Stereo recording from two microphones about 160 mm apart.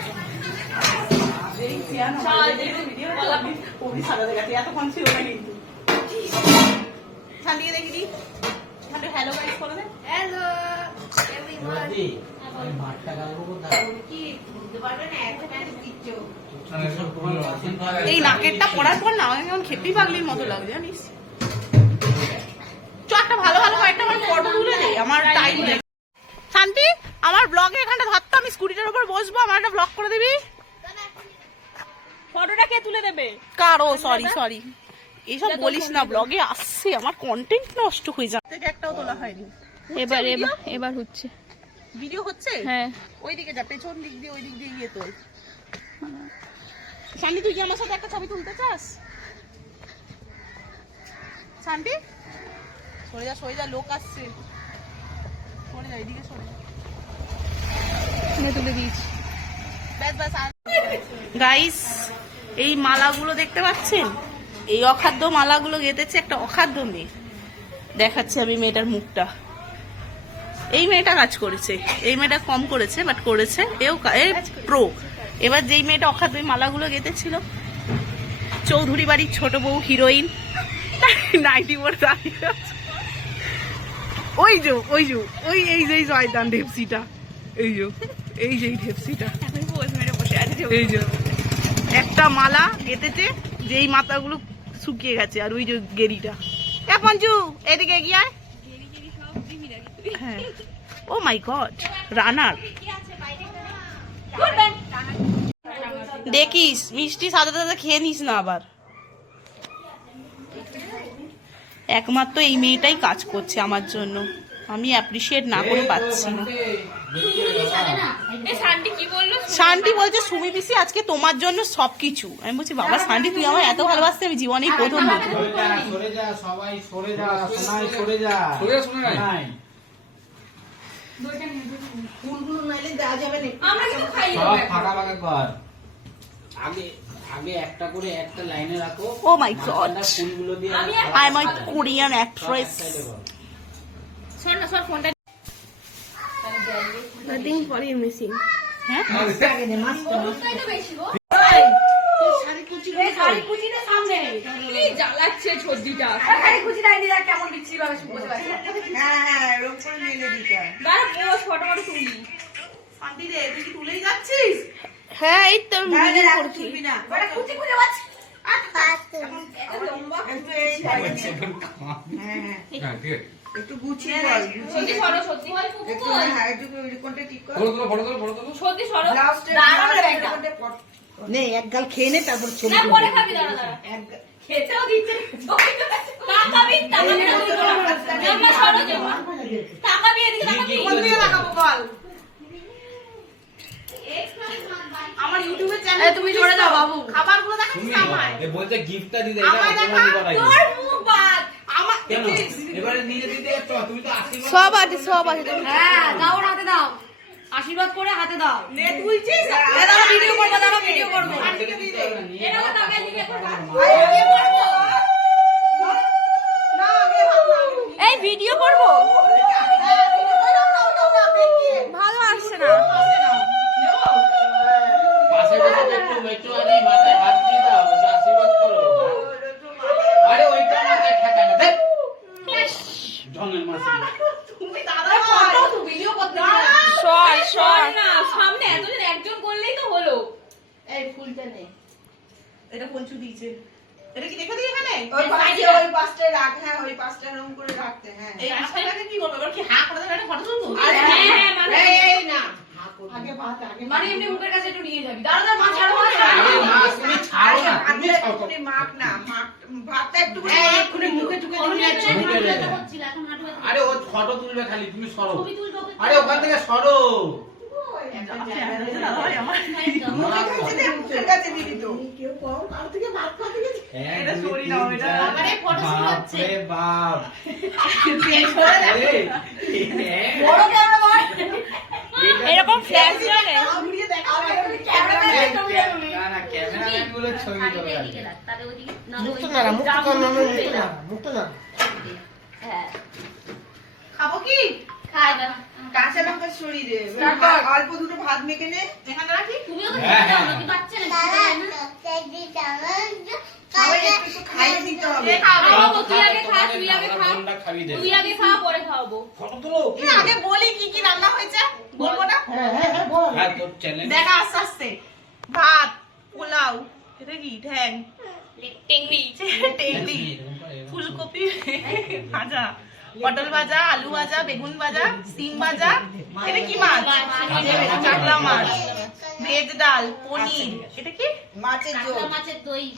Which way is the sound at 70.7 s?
35° right (ahead or behind).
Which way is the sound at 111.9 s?
5° right (ahead or behind).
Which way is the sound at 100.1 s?
5° right (ahead or behind).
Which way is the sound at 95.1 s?
5° right (ahead or behind).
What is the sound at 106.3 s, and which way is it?
A woman's voice, centre (ahead or behind).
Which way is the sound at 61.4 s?
Centre (ahead or behind).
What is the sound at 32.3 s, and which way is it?
A woman's voice, 45° left (ahead or behind).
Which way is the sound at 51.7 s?
20° right (ahead or behind).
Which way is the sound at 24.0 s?
Centre (ahead or behind).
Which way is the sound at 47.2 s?
50° right (ahead or behind).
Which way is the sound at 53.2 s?
30° right (ahead or behind).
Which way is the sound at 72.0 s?
5° right (ahead or behind).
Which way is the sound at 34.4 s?
5° right (ahead or behind).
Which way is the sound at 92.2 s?
5° right (ahead or behind).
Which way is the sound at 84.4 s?
10° right (ahead or behind).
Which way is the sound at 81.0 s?
Centre (ahead or behind).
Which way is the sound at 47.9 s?
30° right (ahead or behind).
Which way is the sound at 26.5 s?
5° left (ahead or behind).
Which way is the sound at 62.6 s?
10° right (ahead or behind).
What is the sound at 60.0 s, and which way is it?
A woman's voice, 20° right (ahead or behind).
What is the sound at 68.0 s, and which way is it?
A woman's voice, 15° right (ahead or behind).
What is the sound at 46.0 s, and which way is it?
Wheeze, 25° right (ahead or behind).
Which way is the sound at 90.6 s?
Centre (ahead or behind).